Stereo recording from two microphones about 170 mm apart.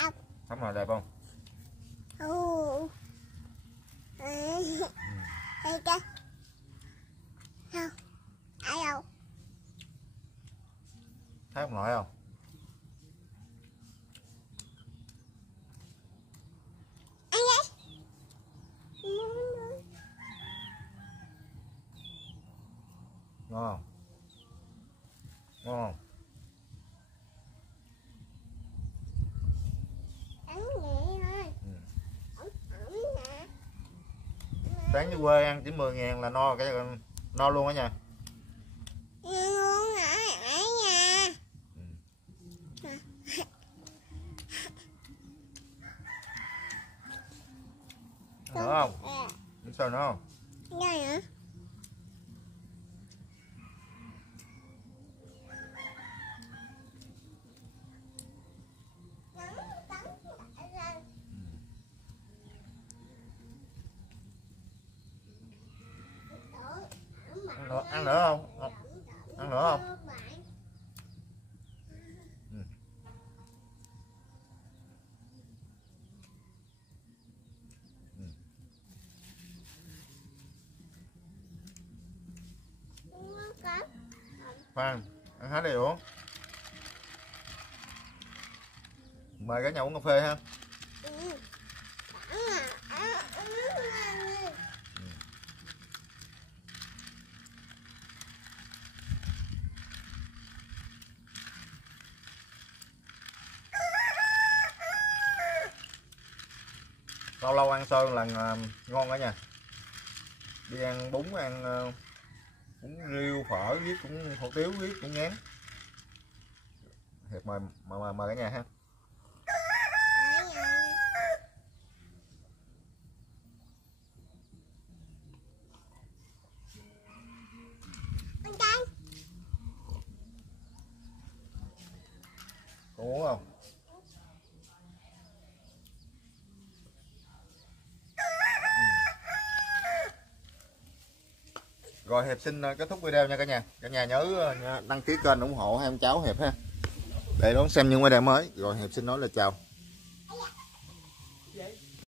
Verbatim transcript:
Xong rồi đẹp không? Ừ. Đây kia. Không. Ai đâu? Thấy ông nội không? Anh ấy. Ngon không? Ngon không? Sáng đi quê ăn chỉ mười ngàn là no cái no luôn á nha. Luôn ở ở nhà. Ừ. Nữa không? Biết sao nữa không? Đây hả? Ăn nữa không? Ăn nữa không? Ừ. Ừ. Khoan, ăn hết đi uống. Mời cả nhà uống cà phê ha. Lâu lâu ăn sơn lần ngon đó nha. Đi ăn bún, ăn bún riêu, phở viết cũng hủ tiếu viết cũng ngán. Thiệt mời mời mời cả nhà ha. Con uống không? Rồi Hiệp xin kết thúc video nha cả nhà. Cả nhà nhớ đăng ký kênh ủng hộ hai ông cháu Hiệp ha, để đón xem những video mới. Rồi Hiệp xin nói là chào.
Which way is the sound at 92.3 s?
80° left.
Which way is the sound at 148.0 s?
15° left (ahead or behind).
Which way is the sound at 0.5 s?
10° left (ahead or behind).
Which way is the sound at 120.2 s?
75° left (ahead or behind).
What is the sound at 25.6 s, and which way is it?
Speech, 15° left (ahead or behind).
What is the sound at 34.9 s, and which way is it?
Speech, 10° left (ahead or behind).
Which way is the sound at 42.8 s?
40° left (ahead or behind).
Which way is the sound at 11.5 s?
10° left (ahead or behind).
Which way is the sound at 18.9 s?
40° left (ahead or behind).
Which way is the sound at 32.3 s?
25° left (ahead or behind).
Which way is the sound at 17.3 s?
30° left (ahead or behind).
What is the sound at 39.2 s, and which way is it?
Baby cry, 40° left (ahead or behind).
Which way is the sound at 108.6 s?
10° left (ahead or behind).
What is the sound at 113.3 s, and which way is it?
Speech, 15° left (ahead or behind).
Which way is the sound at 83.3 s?
65° left (ahead or behind).